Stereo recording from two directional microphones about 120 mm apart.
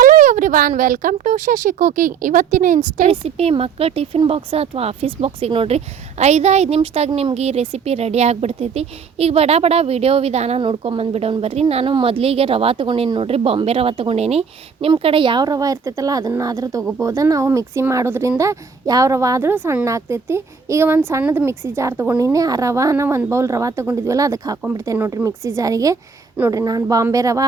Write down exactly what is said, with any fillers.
Hello everyone, welcome to Shashi cooking. ಇವತ್ತಿನ insta recipe ಮಕ್ಕಳ tiffin box ಅಥವಾ ಆಫೀಸ್ ಬಾಕ್ಸಿಗೆ ನೋಡಿರಿ ಐದು ಐದು ನಿಮಿಷದಾಗ ನಿಮ್ಗೆ ಈ ರೆಸಿಪಿ ರೆಡಿ ಆಗಿಬಿಡ್ತೈತಿ. ಈಗ ಬಡ ಬಡ ವಿಡಿಯೋ ವಿಧಾನ ನೋಡ್ಕೊಂಬಂದುಬಿಡೋಣ ಬರ್ರಿ. ನಾನು ಮೊದಲಿಗೆ ರವೆ ತೊಗೊಂಡೇನಿ ನೋಡಿರಿ, ಬಾಂಬೆ ರವೆ ತೊಗೊಂಡೇನಿ. ನಿಮ್ಮ ಕಡೆ ಯಾವ ರವೆ ಇರ್ತೈತಲ್ಲ ಅದನ್ನಾದರೂ ತೊಗೋಬೋದು. ನಾವು ಮಿಕ್ಸಿ ಮಾಡೋದ್ರಿಂದ ಯಾವ ರವೆ ಆದರೂ ಸಣ್ಣ ಆಗ್ತೈತಿ. ಈಗ ಒಂದು ಸಣ್ಣದು ಮಿಕ್ಸಿ ಜಾರ್ ತೊಗೊಂಡಿನಿ. ಆ ರವಾನ ಒಂದು ಬೌಲ್ ರವೆ ತೊಗೊಂಡಿದ್ವಲ್ಲ ಅದಕ್ಕೆ ಹಾಕೊಂಡ್ಬಿಡ್ತೇನೆ ನೋಡಿರಿ ಮಿಕ್ಸಿ ಜಾರಿಗೆ. ನೋಡಿರಿ ನಾನು ಬಾಂಬೆ ರವೆ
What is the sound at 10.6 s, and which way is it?
Speech, 50° right (ahead or behind).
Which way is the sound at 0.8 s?
90° right.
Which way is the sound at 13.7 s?
50° right (ahead or behind).